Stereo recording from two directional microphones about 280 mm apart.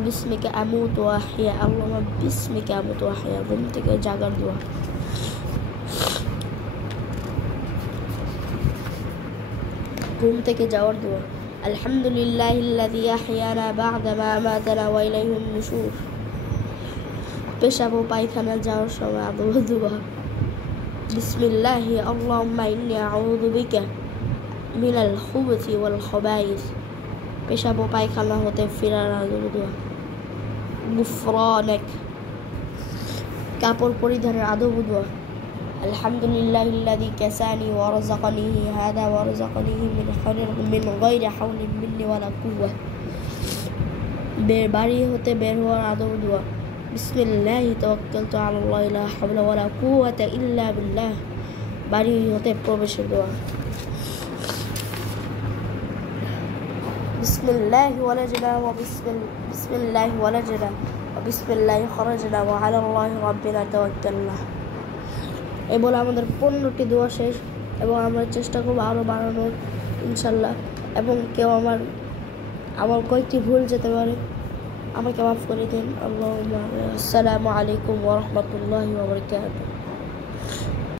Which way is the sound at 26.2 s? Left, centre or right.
Centre.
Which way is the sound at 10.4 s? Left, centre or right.
Centre.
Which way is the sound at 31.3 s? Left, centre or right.
Centre.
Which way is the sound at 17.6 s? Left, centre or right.
Centre.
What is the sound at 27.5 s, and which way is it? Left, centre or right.
A woman's voice, centre.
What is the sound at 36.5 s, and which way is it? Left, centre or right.
A woman's voice, centre.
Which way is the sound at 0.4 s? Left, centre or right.
Centre.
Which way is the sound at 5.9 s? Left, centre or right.
Centre.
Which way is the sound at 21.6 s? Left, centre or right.
Centre.